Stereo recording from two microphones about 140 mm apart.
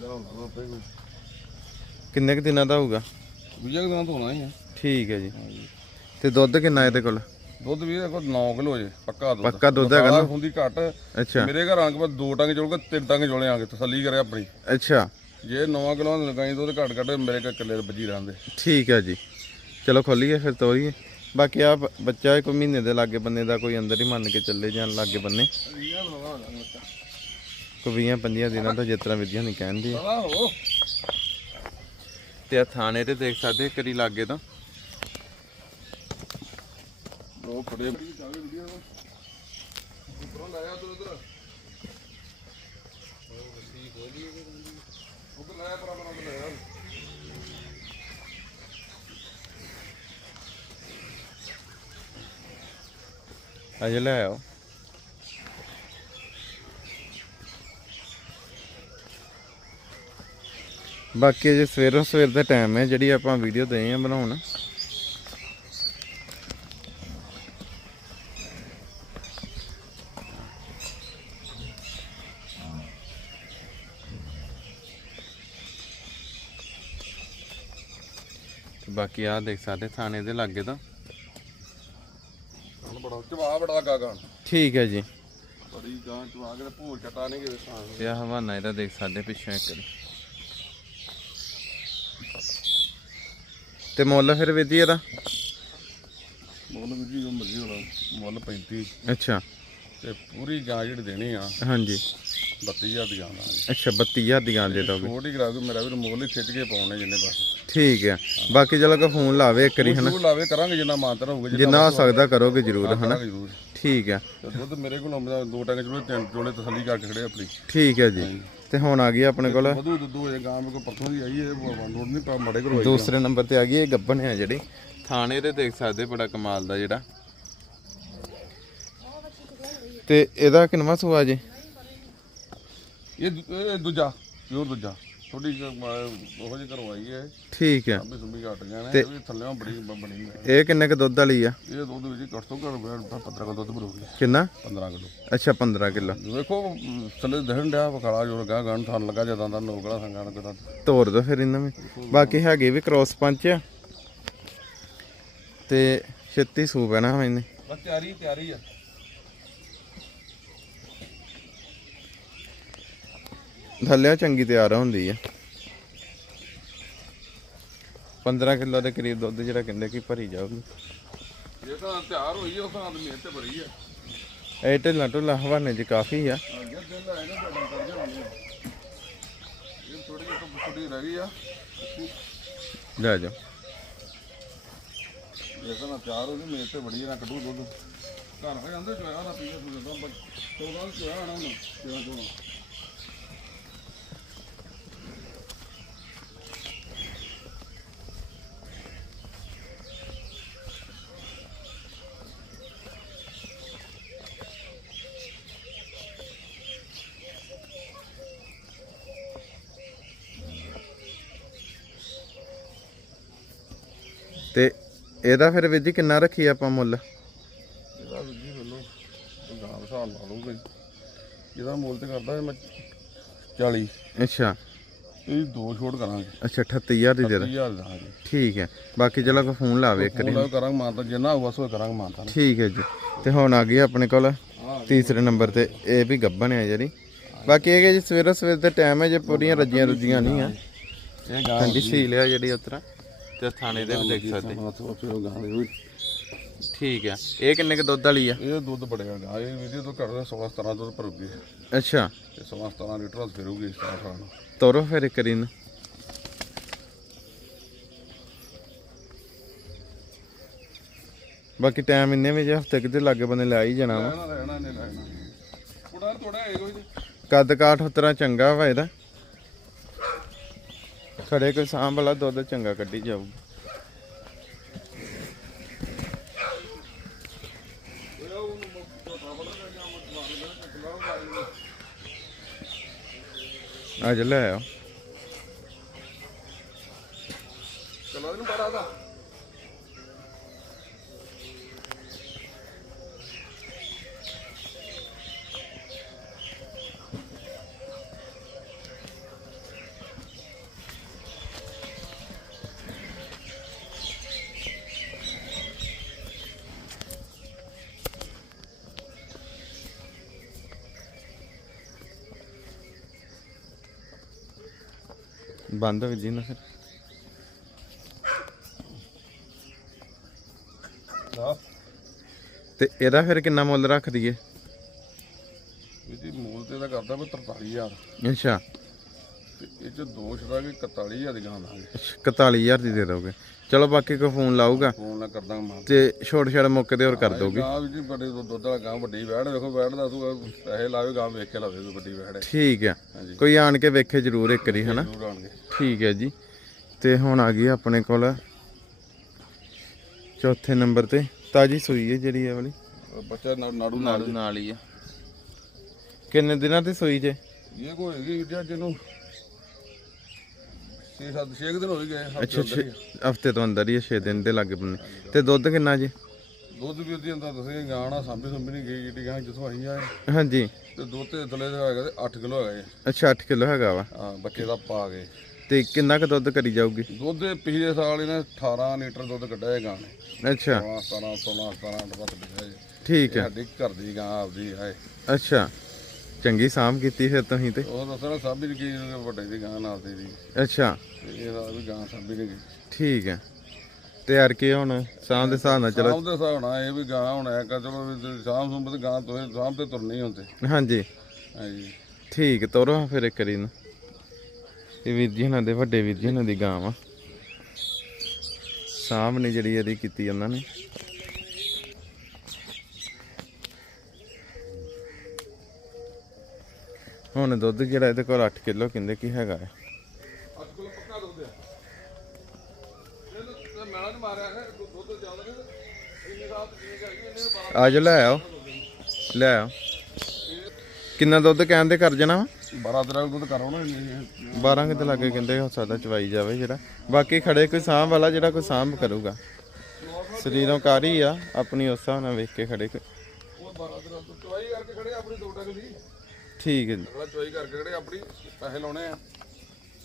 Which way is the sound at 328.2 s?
15° left (ahead or behind).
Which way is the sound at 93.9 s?
15° left (ahead or behind).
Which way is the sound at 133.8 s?
5° left (ahead or behind).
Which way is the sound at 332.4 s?
15° left (ahead or behind).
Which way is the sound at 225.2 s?
40° left (ahead or behind).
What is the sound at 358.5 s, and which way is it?
Speech, 5° left (ahead or behind).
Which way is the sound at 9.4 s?
15° left (ahead or behind).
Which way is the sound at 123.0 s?
25° left (ahead or behind).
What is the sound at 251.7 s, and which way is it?
Speech, 15° left (ahead or behind).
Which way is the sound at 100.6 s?
10° left (ahead or behind).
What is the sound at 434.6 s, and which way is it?
Speech, 20° left (ahead or behind).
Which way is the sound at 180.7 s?
5° right (ahead or behind).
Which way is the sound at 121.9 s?
90° left.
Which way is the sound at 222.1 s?
10° left (ahead or behind).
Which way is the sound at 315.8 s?
15° left (ahead or behind).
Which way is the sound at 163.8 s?
20° left (ahead or behind).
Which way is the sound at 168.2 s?
15° left (ahead or behind).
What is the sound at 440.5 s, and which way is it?
Speech, 15° left (ahead or behind).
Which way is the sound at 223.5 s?
25° left (ahead or behind).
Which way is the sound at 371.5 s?
5° left (ahead or behind).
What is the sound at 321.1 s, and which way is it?
Fowl, 30° left (ahead or behind).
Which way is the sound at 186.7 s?
35° left (ahead or behind).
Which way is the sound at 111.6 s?
20° left (ahead or behind).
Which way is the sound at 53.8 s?
10° left (ahead or behind).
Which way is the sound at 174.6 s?
10° left (ahead or behind).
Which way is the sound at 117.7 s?
20° left (ahead or behind).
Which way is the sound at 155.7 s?
20° left (ahead or behind).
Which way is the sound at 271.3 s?
15° left (ahead or behind).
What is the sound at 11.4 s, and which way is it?
A man's voice, centre (ahead or behind).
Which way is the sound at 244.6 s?
35° left (ahead or behind).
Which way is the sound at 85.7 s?
30° left (ahead or behind).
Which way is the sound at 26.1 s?
10° left (ahead or behind).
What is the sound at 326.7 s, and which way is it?
Chicken, 10° left (ahead or behind).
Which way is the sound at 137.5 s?
15° left (ahead or behind).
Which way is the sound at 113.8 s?
15° left (ahead or behind).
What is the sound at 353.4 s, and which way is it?
Speech, 90° left.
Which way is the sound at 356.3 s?
15° left (ahead or behind).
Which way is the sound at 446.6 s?
15° left (ahead or behind).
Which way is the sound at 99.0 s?
15° left (ahead or behind).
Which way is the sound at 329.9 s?
5° left (ahead or behind).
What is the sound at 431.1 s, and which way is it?
Speech, 5° left (ahead or behind).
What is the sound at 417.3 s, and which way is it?
Speech, 15° left (ahead or behind).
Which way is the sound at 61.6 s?
Centre (ahead or behind).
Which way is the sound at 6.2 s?
30° left (ahead or behind).